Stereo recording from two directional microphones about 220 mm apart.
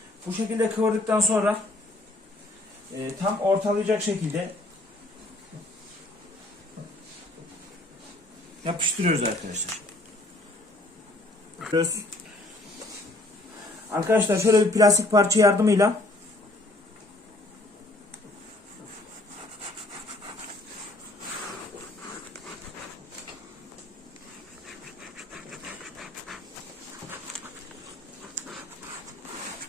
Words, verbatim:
Bu şekilde kıvırdıktan sonra e, tam ortalayacak şekilde yapıştırıyoruz arkadaşlar. Arkadaşlar şöyle bir plastik parça yardımıyla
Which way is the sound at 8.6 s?
25° right (ahead or behind).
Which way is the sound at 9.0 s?
40° right (ahead or behind).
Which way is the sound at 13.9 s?
10° right (ahead or behind).